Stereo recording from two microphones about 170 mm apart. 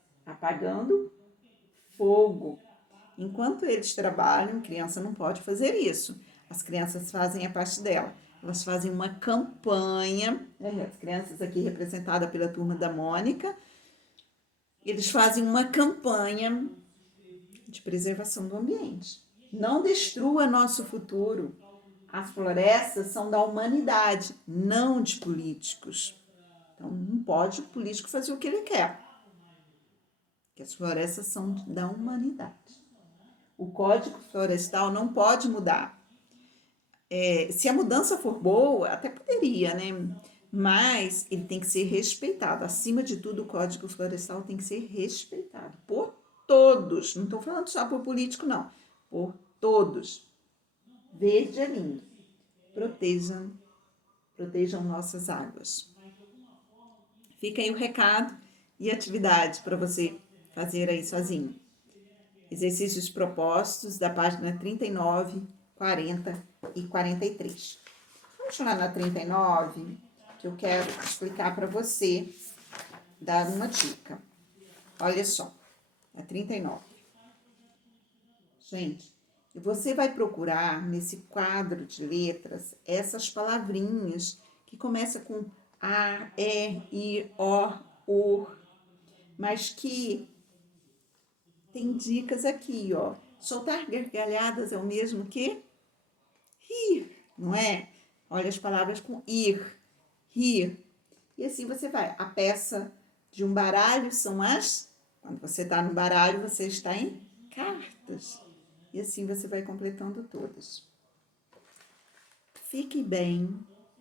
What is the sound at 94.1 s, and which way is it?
Speech, 40° left (ahead or behind).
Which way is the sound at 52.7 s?
35° left (ahead or behind).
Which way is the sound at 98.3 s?
35° left (ahead or behind).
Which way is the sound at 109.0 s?
35° left (ahead or behind).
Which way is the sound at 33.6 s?
25° left (ahead or behind).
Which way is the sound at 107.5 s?
40° left (ahead or behind).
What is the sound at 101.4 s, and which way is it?
A woman's voice, 30° left (ahead or behind).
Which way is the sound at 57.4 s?
40° left (ahead or behind).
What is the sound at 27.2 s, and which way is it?
Speech, 35° left (ahead or behind).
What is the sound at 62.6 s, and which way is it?
Speech, 40° left (ahead or behind).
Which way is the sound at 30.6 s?
30° left (ahead or behind).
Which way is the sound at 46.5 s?
35° left (ahead or behind).